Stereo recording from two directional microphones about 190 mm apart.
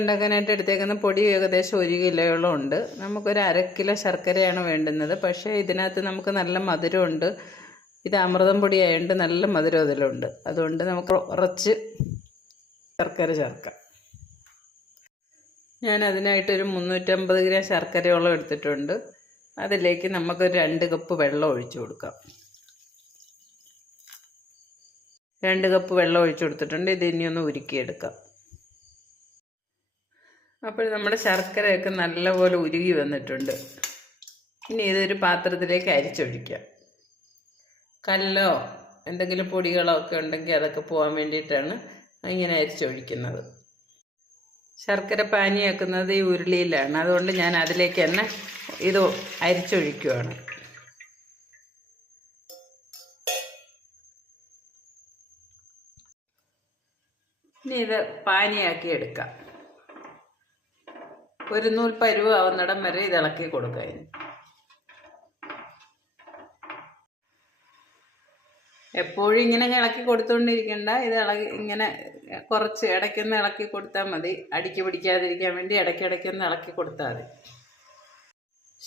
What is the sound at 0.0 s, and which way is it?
Speech, 20° left (ahead or behind).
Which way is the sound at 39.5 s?
25° left (ahead or behind).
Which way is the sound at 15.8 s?
20° left (ahead or behind).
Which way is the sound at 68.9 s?
15° left (ahead or behind).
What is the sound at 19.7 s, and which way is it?
A man's voice, 10° left (ahead or behind).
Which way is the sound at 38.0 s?
25° left (ahead or behind).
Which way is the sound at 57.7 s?
10° left (ahead or behind).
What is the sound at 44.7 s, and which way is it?
Speech, centre (ahead or behind).